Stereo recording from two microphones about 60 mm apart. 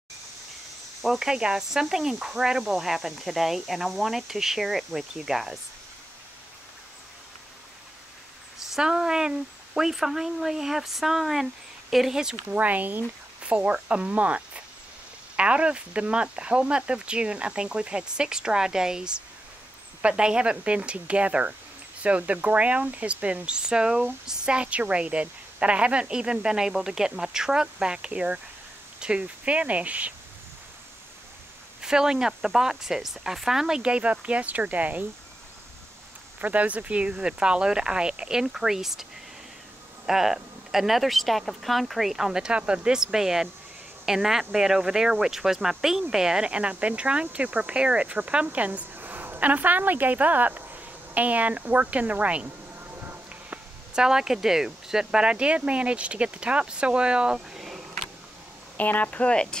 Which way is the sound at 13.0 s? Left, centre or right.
Centre.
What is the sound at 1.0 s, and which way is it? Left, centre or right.
Speech, centre.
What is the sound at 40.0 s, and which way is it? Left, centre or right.
Speech, centre.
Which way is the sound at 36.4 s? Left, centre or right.
Right.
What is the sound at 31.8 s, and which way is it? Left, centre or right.
A woman's voice, centre.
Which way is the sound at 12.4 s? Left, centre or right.
Right.